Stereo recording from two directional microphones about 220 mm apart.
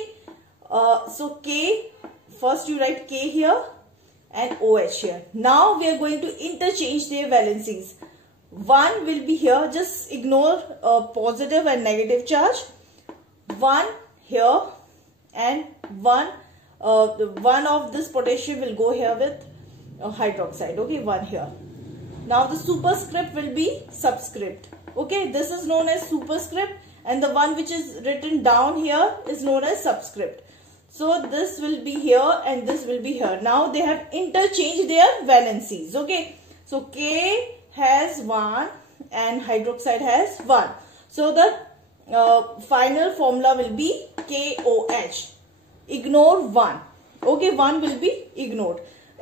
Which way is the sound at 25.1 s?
25° right (ahead or behind).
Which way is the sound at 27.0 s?
30° right (ahead or behind).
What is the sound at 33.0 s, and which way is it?
A woman's voice, 30° right (ahead or behind).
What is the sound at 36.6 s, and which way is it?
A woman's voice, 30° right (ahead or behind).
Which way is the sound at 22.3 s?
30° right (ahead or behind).